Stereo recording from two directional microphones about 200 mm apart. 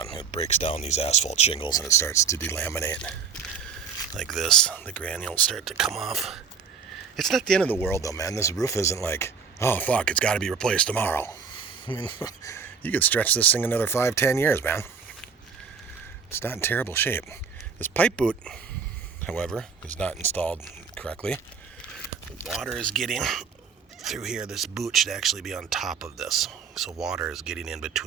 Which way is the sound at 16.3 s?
10° left (ahead or behind).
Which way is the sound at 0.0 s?
25° left (ahead or behind).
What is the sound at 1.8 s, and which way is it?
Speech, 15° left (ahead or behind).